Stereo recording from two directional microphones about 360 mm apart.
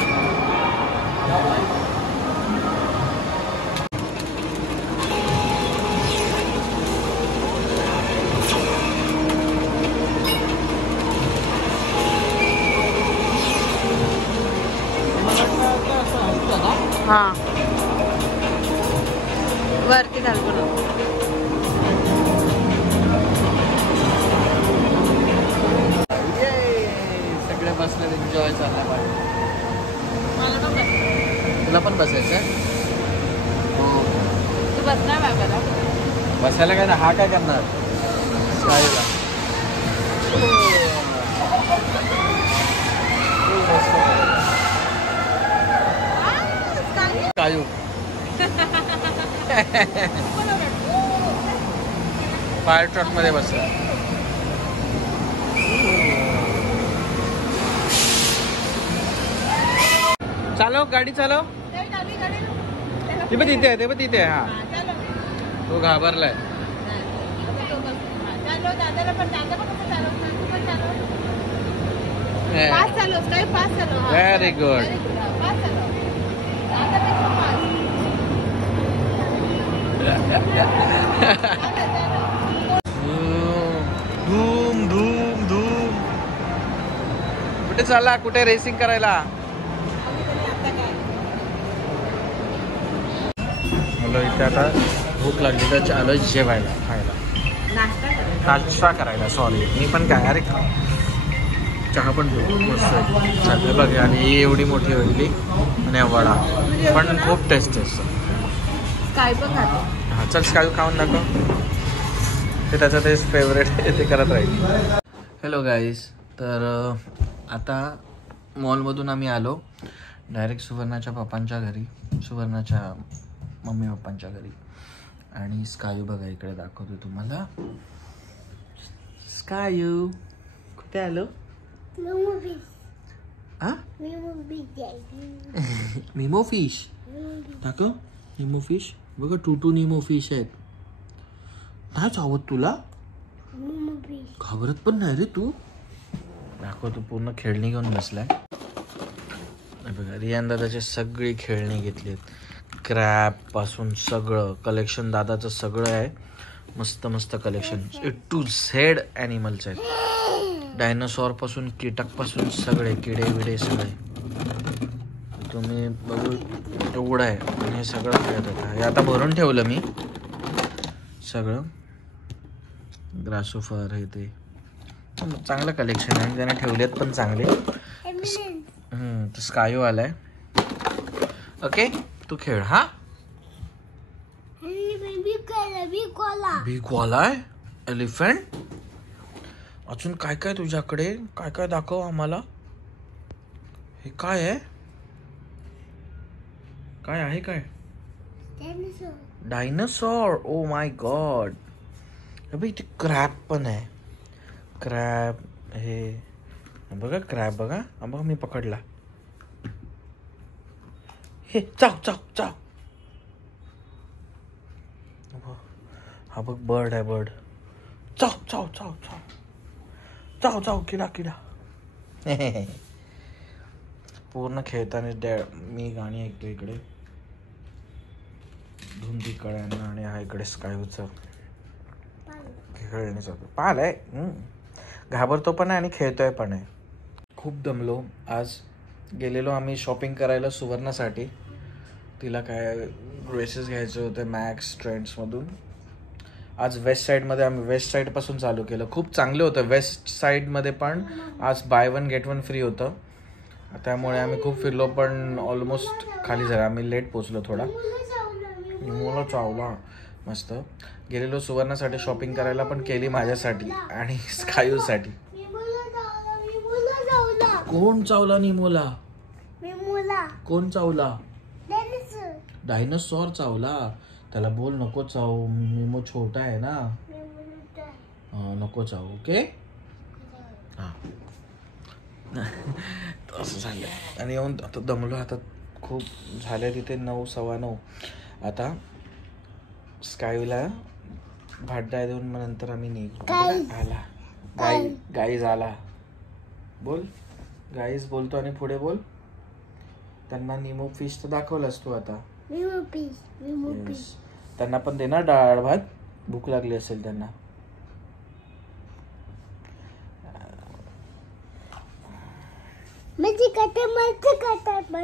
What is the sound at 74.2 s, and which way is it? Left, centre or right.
Speech, centre.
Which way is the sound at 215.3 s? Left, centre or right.
Centre.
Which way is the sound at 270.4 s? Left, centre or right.
Centre.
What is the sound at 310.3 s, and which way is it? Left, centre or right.
Roaring cats, centre.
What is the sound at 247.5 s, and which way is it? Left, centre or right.
Speech, centre.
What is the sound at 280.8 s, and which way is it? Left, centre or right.
Speech, centre.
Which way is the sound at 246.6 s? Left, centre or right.
Centre.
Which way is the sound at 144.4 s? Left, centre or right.
Centre.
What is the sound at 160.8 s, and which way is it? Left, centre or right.
Speech, centre.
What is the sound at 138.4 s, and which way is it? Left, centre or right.
Speech, centre.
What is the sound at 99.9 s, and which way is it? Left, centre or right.
Speech, centre.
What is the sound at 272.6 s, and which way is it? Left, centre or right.
Speech, centre.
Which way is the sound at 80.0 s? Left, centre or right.
Centre.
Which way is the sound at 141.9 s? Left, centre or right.
Centre.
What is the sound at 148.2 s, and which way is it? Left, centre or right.
Chopping, centre.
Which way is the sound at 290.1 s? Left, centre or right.
Centre.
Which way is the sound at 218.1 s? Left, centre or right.
Centre.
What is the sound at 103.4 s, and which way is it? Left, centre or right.
Speech, centre.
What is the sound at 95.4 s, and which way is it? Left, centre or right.
Speech, centre.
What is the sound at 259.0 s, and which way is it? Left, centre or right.
Speech, centre.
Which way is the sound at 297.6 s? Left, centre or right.
Centre.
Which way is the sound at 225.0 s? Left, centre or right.
Centre.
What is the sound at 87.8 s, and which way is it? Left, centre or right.
Speech, centre.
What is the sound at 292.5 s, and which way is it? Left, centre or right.
Speech, centre.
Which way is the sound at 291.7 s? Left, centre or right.
Centre.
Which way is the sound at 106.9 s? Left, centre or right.
Centre.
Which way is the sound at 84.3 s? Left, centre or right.
Centre.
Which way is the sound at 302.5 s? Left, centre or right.
Centre.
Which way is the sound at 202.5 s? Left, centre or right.
Centre.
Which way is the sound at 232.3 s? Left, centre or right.
Centre.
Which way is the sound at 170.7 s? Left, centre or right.
Centre.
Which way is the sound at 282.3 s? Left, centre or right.
Centre.